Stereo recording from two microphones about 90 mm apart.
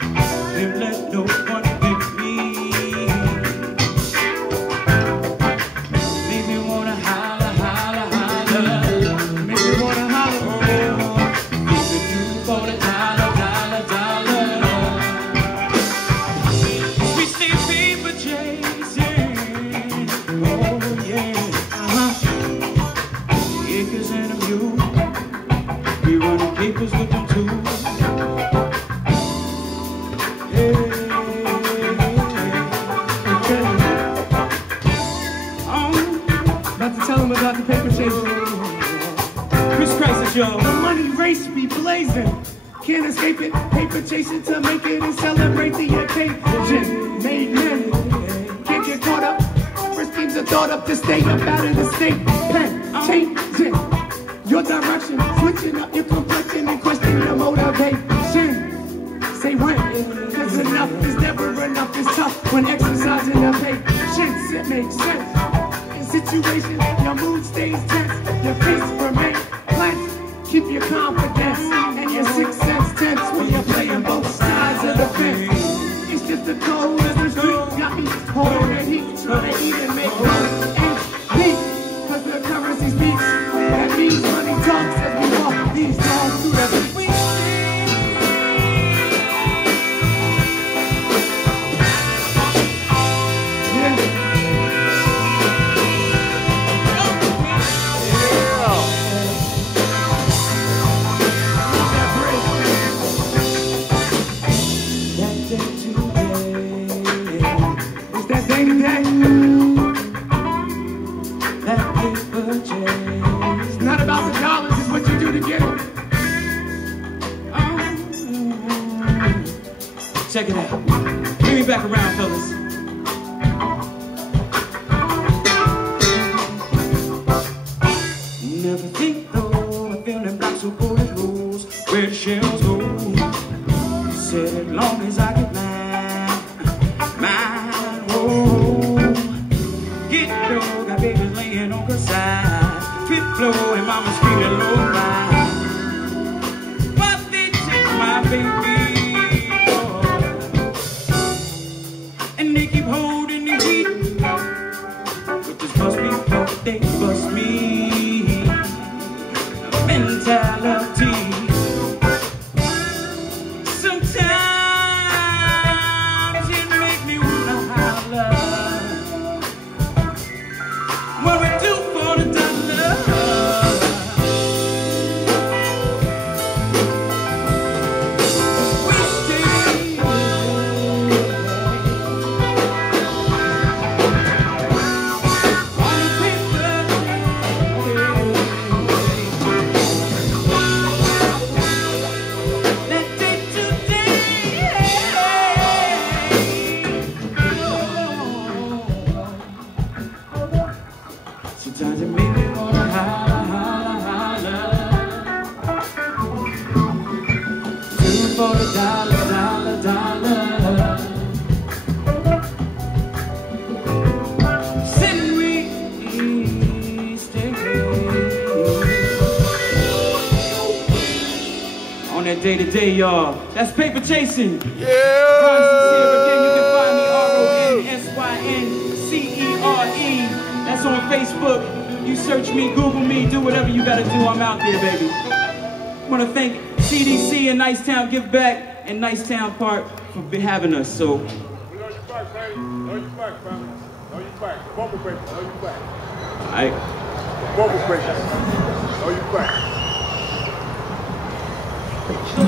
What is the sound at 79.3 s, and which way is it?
Music, 35° left (ahead or behind).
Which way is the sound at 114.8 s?
10° left (ahead or behind).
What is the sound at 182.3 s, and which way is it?
Music, 5° left (ahead or behind).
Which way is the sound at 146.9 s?
20° left (ahead or behind).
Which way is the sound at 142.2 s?
20° left (ahead or behind).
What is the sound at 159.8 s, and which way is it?
Music, 20° left (ahead or behind).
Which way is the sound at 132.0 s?
15° left (ahead or behind).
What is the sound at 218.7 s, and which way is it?
Music, 5° left (ahead or behind).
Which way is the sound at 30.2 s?
5° left (ahead or behind).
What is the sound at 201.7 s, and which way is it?
Music, 15° left (ahead or behind).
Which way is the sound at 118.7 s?
5° left (ahead or behind).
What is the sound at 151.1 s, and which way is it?
Music, centre (ahead or behind).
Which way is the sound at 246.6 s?
15° left (ahead or behind).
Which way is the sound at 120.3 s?
10° left (ahead or behind).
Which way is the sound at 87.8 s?
20° left (ahead or behind).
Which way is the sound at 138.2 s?
15° left (ahead or behind).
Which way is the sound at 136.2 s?
5° left (ahead or behind).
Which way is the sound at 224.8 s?
Centre (ahead or behind).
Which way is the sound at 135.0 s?
10° left (ahead or behind).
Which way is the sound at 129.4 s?
Centre (ahead or behind).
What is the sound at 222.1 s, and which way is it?
A man's voice, 15° left (ahead or behind).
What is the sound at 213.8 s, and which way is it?
Music, 5° left (ahead or behind).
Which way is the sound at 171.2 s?
20° left (ahead or behind).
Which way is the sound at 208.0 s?
5° left (ahead or behind).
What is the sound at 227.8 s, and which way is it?
Music, 20° left (ahead or behind).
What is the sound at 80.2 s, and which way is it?
Music, 20° left (ahead or behind).